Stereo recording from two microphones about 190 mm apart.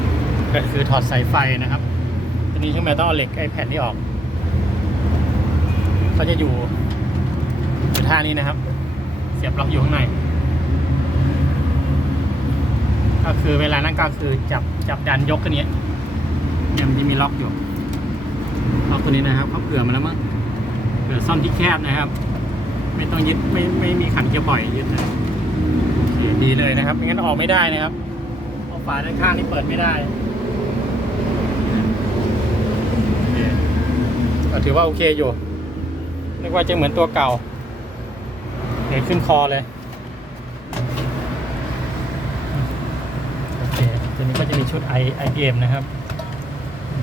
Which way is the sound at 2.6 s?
35° right (ahead or behind).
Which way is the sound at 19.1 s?
15° right (ahead or behind).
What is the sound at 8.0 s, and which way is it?
Speech, 20° right (ahead or behind).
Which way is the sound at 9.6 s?
10° right (ahead or behind).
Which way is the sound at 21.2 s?
10° right (ahead or behind).